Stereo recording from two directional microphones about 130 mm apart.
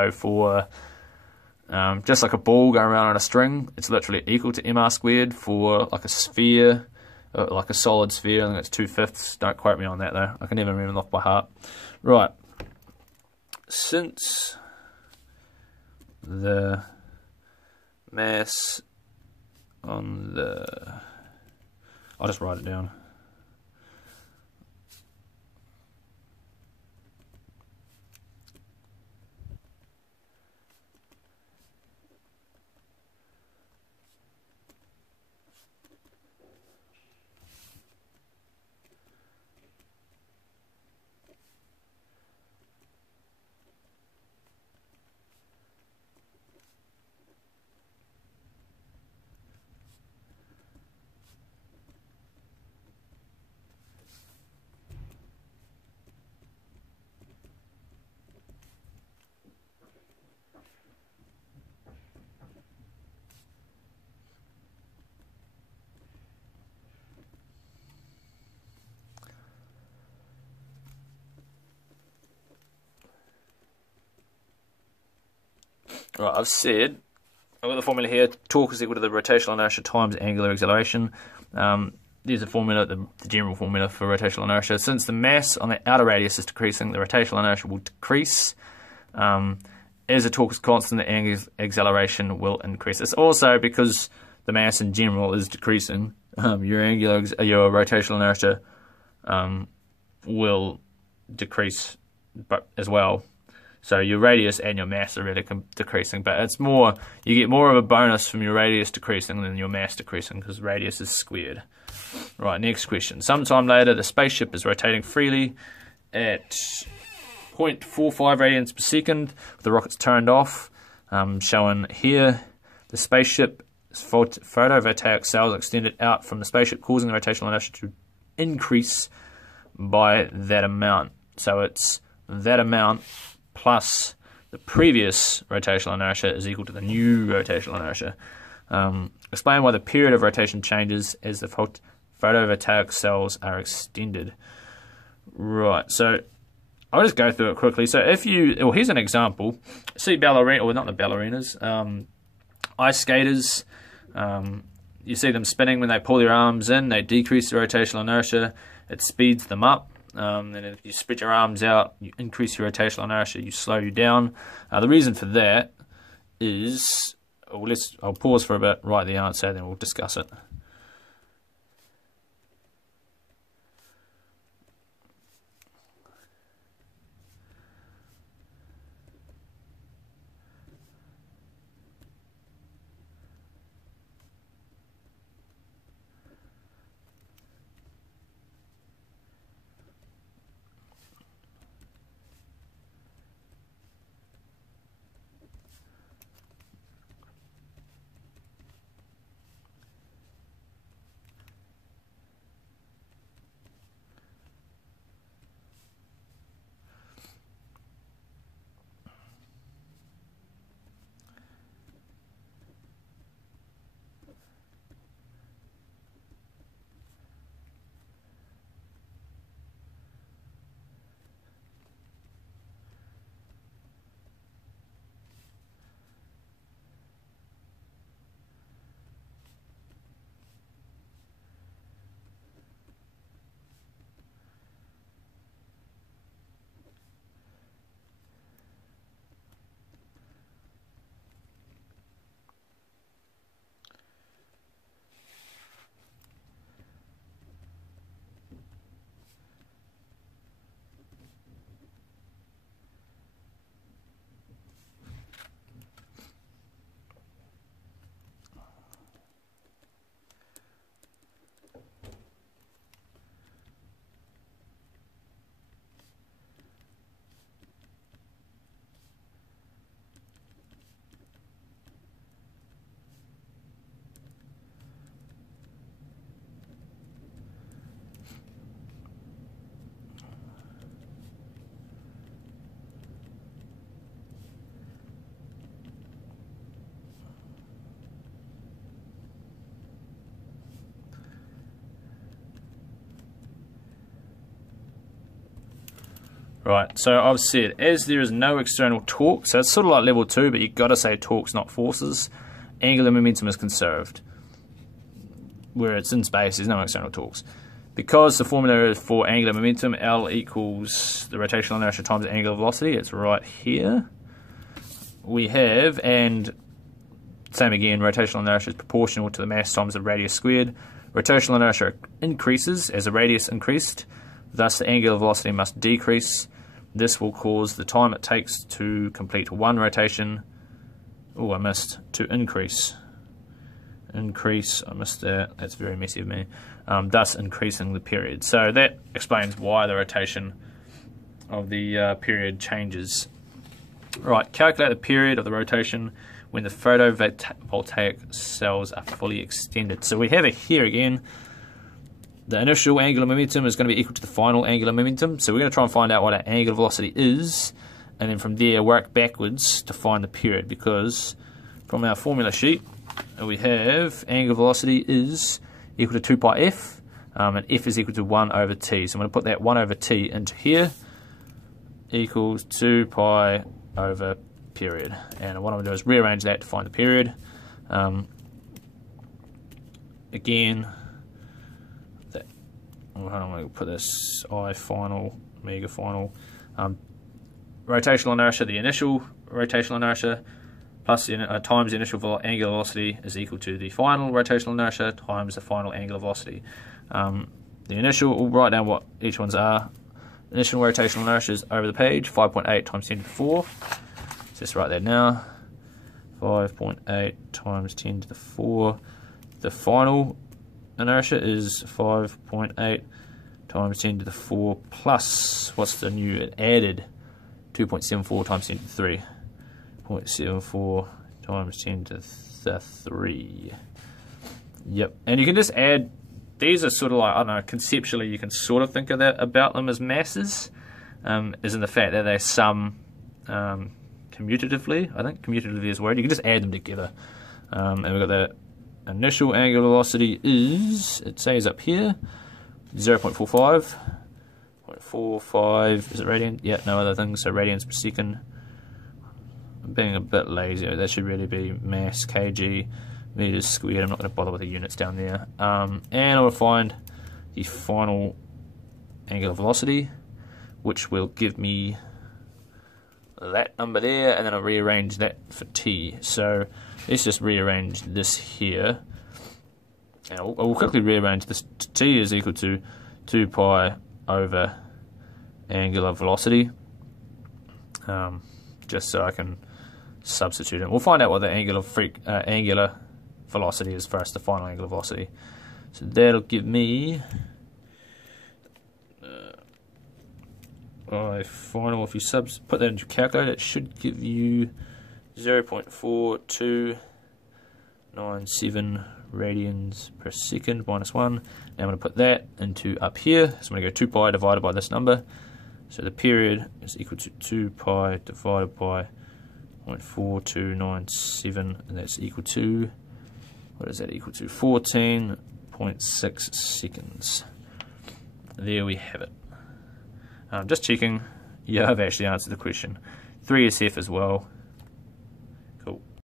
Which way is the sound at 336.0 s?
20° left (ahead or behind).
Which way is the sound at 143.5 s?
30° left (ahead or behind).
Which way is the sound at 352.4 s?
50° left (ahead or behind).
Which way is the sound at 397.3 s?
30° left (ahead or behind).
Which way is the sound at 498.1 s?
40° left (ahead or behind).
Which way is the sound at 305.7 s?
30° left (ahead or behind).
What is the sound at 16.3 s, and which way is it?
Speech, 30° left (ahead or behind).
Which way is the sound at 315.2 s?
30° left (ahead or behind).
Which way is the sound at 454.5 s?
25° left (ahead or behind).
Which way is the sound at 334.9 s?
35° left (ahead or behind).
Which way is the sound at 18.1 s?
30° left (ahead or behind).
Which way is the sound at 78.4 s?
25° left (ahead or behind).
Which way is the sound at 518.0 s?
5° left (ahead or behind).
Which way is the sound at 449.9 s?
35° left (ahead or behind).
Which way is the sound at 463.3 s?
30° left (ahead or behind).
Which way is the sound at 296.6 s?
5° left (ahead or behind).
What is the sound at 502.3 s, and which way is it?
Speech, 35° left (ahead or behind).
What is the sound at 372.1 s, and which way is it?
Speech, 35° left (ahead or behind).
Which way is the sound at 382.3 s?
50° left (ahead or behind).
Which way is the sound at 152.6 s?
Centre (ahead or behind).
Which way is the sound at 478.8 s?
30° left (ahead or behind).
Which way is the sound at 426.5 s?
10° left (ahead or behind).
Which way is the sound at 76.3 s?
20° left (ahead or behind).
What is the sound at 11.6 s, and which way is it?
Speech, 45° left (ahead or behind).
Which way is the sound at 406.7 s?
35° left (ahead or behind).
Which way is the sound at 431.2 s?
5° left (ahead or behind).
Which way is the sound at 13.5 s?
35° left (ahead or behind).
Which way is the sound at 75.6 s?
50° left (ahead or behind).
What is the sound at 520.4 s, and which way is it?
Speech, centre (ahead or behind).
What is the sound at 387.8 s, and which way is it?
Speech, 20° left (ahead or behind).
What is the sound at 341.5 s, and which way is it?
Speech, 10° left (ahead or behind).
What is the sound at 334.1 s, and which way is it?
Speech, 35° left (ahead or behind).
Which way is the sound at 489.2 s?
45° left (ahead or behind).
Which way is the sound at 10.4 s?
35° left (ahead or behind).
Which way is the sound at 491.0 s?
45° left (ahead or behind).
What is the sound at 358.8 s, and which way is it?
Speech, 30° left (ahead or behind).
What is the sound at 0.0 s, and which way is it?
Speech, 20° left (ahead or behind).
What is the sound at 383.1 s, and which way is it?
Speech, 40° left (ahead or behind).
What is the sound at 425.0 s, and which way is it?
Speech, 35° left (ahead or behind).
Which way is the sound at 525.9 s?
5° left (ahead or behind).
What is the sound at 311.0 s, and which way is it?
Speech, 10° left (ahead or behind).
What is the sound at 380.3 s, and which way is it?
Speech, 50° left (ahead or behind).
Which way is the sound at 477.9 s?
30° left (ahead or behind).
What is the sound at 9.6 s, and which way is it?
Speech, 5° left (ahead or behind).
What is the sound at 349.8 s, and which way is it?
Speech, 25° left (ahead or behind).